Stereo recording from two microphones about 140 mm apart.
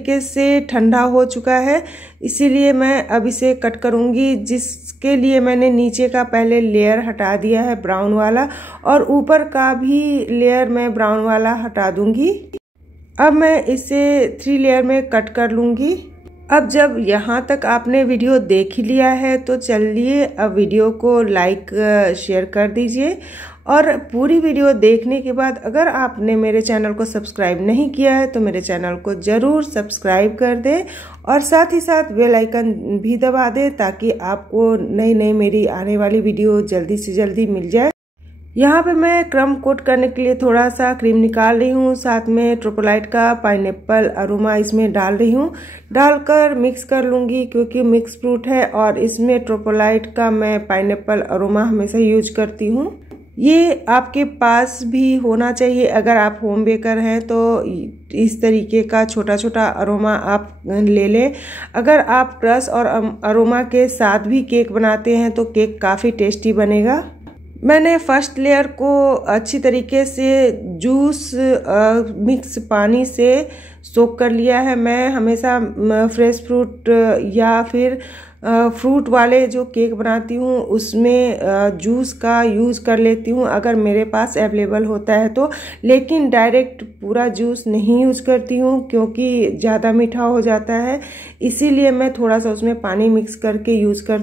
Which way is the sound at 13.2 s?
10° right (ahead or behind).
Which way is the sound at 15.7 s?
25° right (ahead or behind).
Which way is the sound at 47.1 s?
15° right (ahead or behind).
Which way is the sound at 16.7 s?
10° right (ahead or behind).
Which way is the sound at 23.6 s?
10° right (ahead or behind).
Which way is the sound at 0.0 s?
5° right (ahead or behind).